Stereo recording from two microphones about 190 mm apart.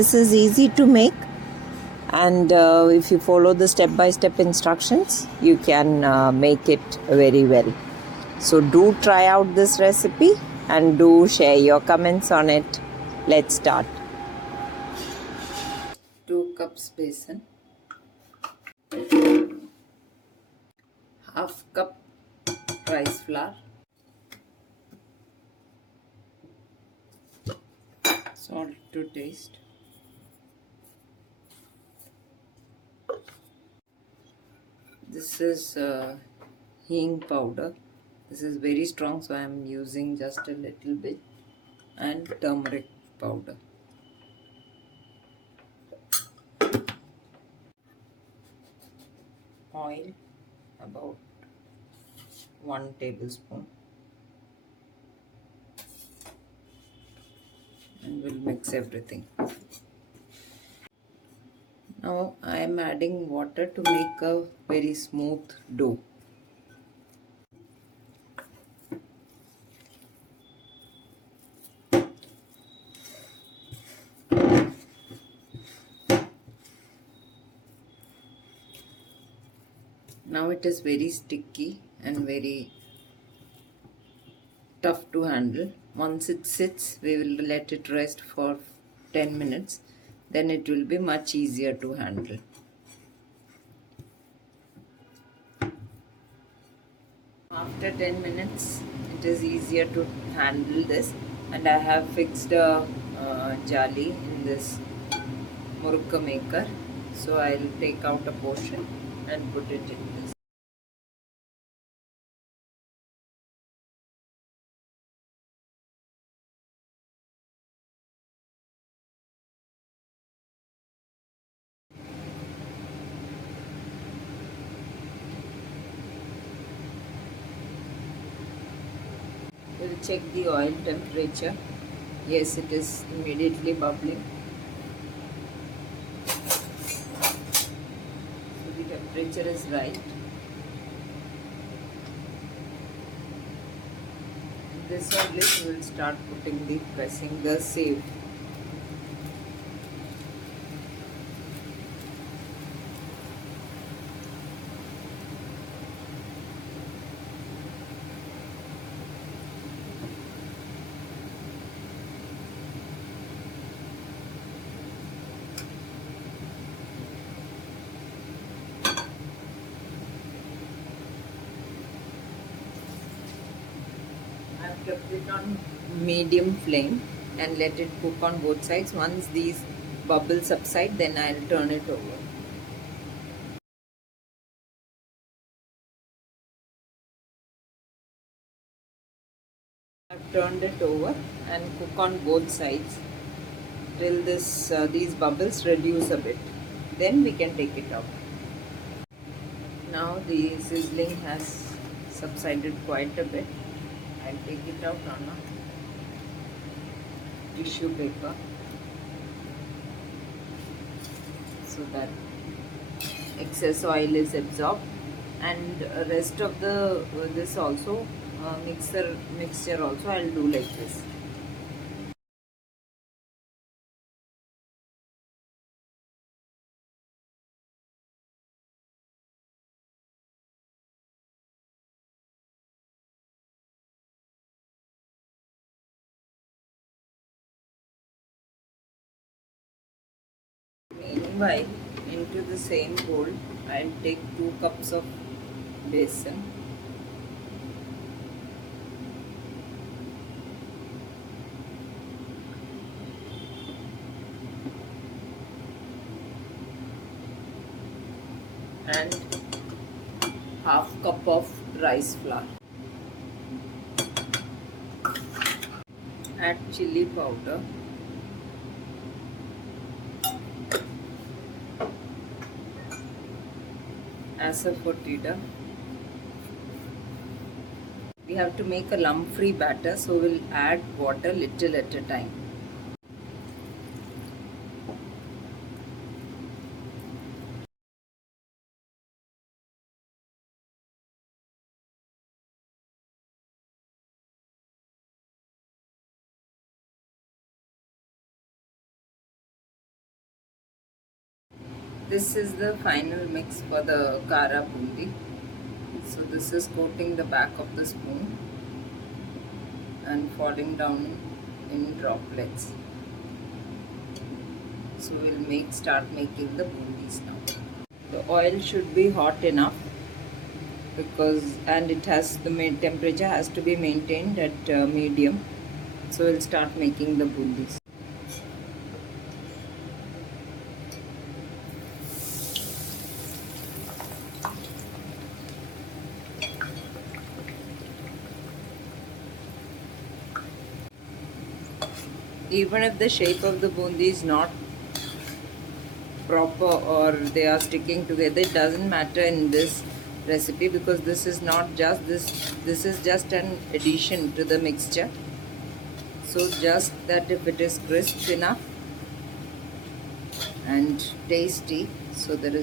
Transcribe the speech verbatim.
This is easy to make, and uh, if you follow the step-by-step instructions, you can uh, make it very well. So do try out this recipe and do share your comments on it. Let's start. two cups besan, half cup rice flour, salt to taste, this is uh, hing powder. This is very strong, so I am using just a little bit, and turmeric powder. Oil, about one tablespoon, and we'll mix everything. Now I am adding water to make a very smooth dough. Now it is very sticky and very tough to handle. Once it sits, we will let it rest for ten minutes. Then it will be much easier to handle. After ten minutes, it is easier to handle this, and I have fixed a uh, jali in this murukka maker. So I will take out a portion and put it in this. We will check the oil temperature. Yes, it is immediately bubbling. So the temperature is right. This only we will start putting the pressing the save. Kept it on medium flame and let it cook on both sides. Once these bubbles subside, then I'll turn it over. I've turned it over and cook on both sides till this uh, these bubbles reduce a bit. Then we can take it out. Now the sizzling has subsided quite a bit. I'll take it out on a tissue paper so that excess oil is absorbed, and rest of the uh, this also uh, mixer mixture also I'll do like this. Meanwhile, into the same bowl, I'll take two cups of besan. And half cup of rice flour. Add chili powder. Asafoetida. We have to make a lump-free batter, so we'll add water little at a time. This is the final mix for the Kara Bundi. So this is coating the back of the spoon and falling down in droplets. So we'll make start making the bundis now. The oil should be hot enough because and it has the temperature has to be maintained at uh, medium. So we'll start making the bundis. Even if the shape of the bundi is not proper or they are sticking together, it doesn't matter in this recipe because this is not just this this is just an addition to the mixture. So just that if it is crisp enough and tasty, so there is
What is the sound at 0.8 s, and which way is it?
Speech, 25° right (ahead or behind).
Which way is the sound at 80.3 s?
50° right (ahead or behind).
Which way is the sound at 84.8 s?
50° right (ahead or behind).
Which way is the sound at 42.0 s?
45° right (ahead or behind).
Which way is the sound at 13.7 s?
25° right (ahead or behind).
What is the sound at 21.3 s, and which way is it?
Speech, 65° right (ahead or behind).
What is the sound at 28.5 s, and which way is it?
Speech, 45° right (ahead or behind).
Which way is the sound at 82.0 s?
50° right (ahead or behind).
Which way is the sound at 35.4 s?
50° right (ahead or behind).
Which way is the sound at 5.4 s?
20° right (ahead or behind).